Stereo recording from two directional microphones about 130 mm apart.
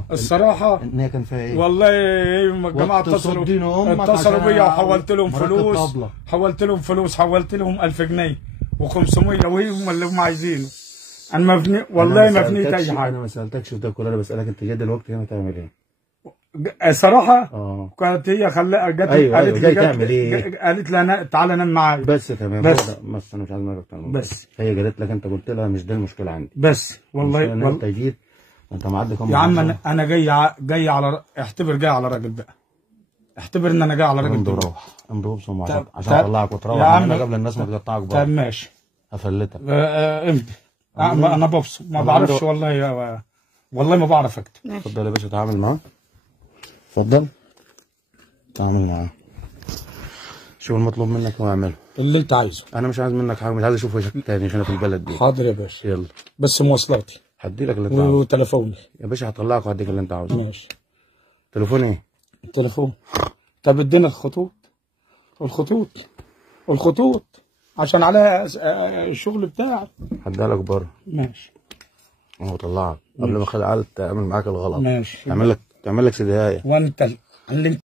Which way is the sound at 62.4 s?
45° left (ahead or behind).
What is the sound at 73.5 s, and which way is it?
Speech, 10° left (ahead or behind).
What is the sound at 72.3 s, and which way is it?
Speech, centre (ahead or behind).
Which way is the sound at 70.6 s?
Centre (ahead or behind).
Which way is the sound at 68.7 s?
55° left (ahead or behind).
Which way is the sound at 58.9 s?
10° right (ahead or behind).